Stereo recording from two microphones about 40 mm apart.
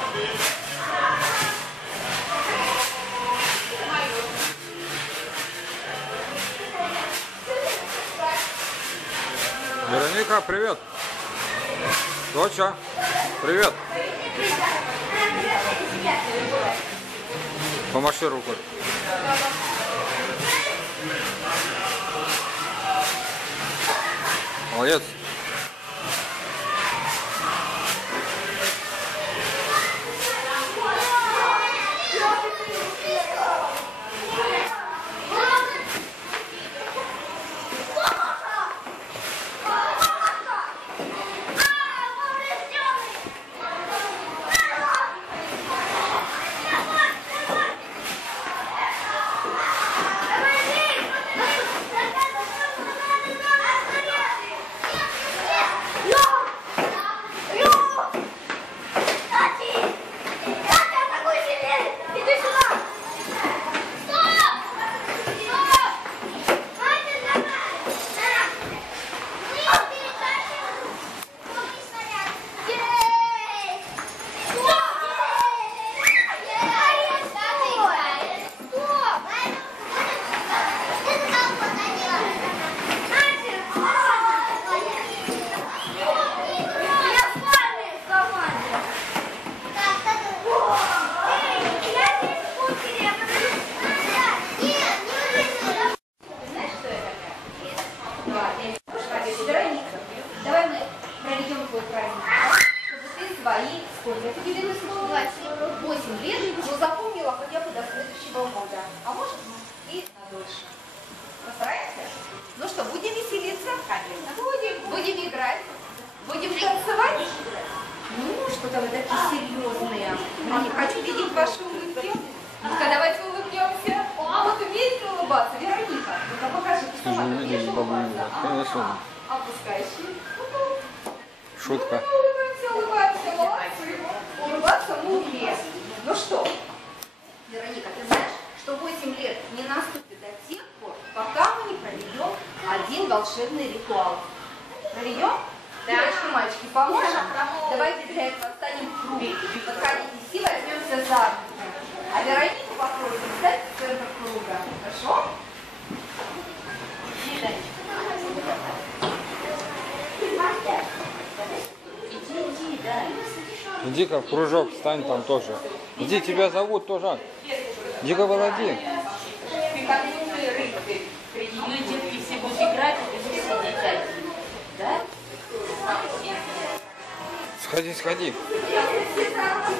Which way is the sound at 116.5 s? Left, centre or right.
Centre.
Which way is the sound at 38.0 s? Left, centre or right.
Centre.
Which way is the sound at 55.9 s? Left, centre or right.
Right.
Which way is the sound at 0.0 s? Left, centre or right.
Centre.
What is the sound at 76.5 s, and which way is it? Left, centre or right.
Children playing, centre.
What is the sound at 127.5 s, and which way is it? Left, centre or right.
A woman's voice, centre.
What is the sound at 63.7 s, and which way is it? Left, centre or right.
Children playing, centre.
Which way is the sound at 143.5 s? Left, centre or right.
Centre.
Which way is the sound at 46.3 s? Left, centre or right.
Right.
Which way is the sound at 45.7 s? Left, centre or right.
Right.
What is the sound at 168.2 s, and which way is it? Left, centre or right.
Speech, centre.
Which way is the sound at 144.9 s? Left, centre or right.
Centre.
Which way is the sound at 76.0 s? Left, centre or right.
Right.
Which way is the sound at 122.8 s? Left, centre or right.
Centre.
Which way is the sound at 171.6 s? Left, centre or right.
Centre.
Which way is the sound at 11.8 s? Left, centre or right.
Centre.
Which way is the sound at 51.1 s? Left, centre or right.
Right.